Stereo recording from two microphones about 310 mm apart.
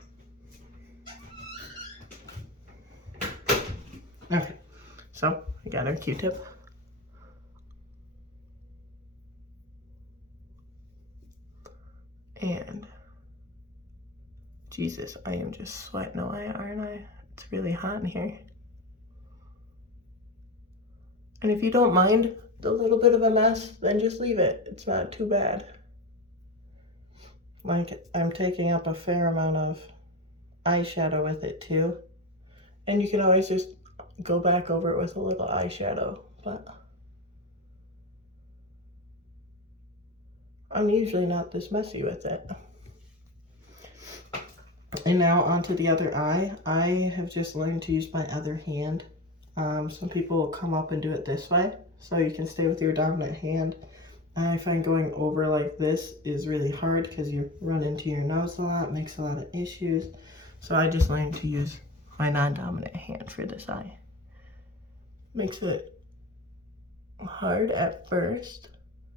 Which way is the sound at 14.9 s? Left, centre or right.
Centre.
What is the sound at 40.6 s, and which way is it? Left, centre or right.
Speech, right.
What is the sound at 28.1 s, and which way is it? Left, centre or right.
Speech, centre.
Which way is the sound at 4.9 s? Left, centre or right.
Centre.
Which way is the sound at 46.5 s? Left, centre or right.
Centre.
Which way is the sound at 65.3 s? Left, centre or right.
Centre.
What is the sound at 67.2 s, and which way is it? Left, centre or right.
Speech, centre.